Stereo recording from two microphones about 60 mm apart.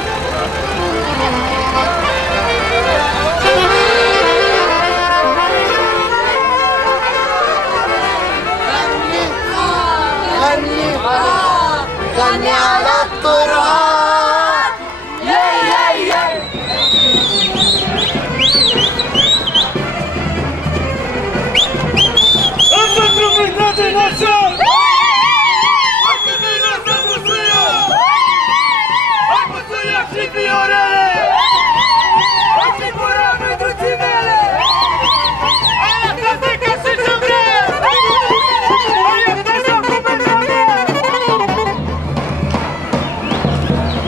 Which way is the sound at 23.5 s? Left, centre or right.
Left.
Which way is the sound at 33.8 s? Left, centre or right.
Left.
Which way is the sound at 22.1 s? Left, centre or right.
Centre.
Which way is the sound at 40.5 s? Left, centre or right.
Left.